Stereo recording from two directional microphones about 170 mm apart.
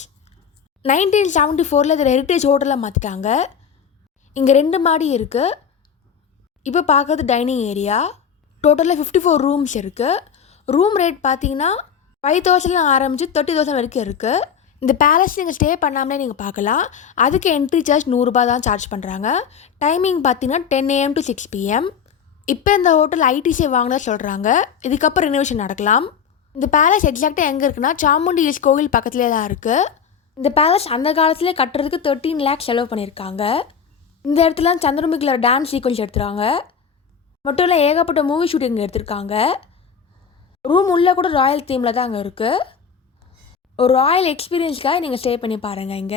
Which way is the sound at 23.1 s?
50° left (ahead or behind).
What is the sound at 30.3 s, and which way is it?
A woman's voice, 35° left (ahead or behind).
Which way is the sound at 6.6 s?
45° left (ahead or behind).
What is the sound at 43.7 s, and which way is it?
A woman's voice, 35° left (ahead or behind).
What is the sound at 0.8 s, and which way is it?
Speech, 40° left (ahead or behind).